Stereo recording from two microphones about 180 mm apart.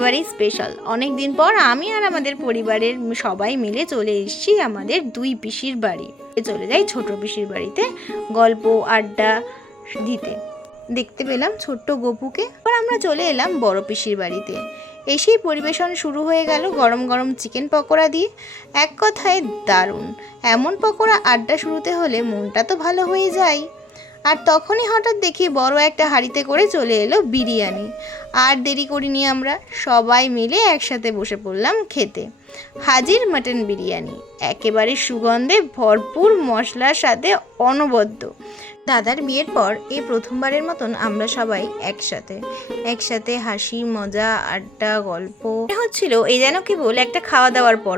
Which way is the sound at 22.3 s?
5° left (ahead or behind).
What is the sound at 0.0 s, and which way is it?
A woman's voice, 10° left (ahead or behind).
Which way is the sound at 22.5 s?
15° left (ahead or behind).